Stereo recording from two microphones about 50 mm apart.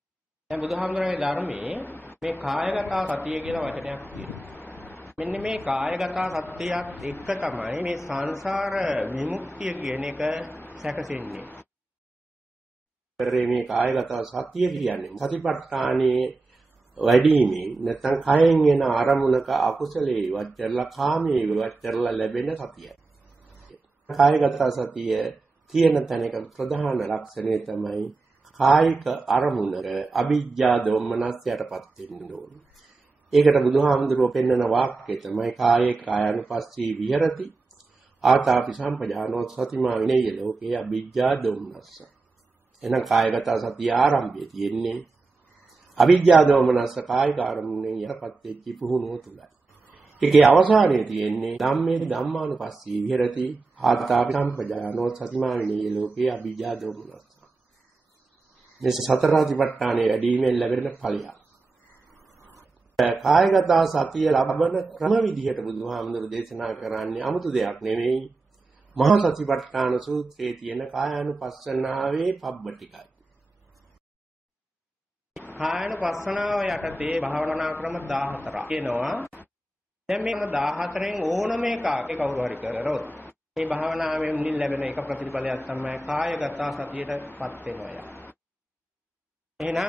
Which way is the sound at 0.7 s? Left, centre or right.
Right.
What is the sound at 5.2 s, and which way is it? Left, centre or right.
A man's voice, right.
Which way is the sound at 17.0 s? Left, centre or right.
Centre.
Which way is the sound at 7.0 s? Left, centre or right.
Right.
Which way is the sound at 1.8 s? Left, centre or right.
Left.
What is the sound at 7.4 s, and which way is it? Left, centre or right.
A man's voice, right.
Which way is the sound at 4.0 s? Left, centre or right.
Left.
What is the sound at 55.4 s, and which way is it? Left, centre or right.
A man's voice, centre.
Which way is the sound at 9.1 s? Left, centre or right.
Right.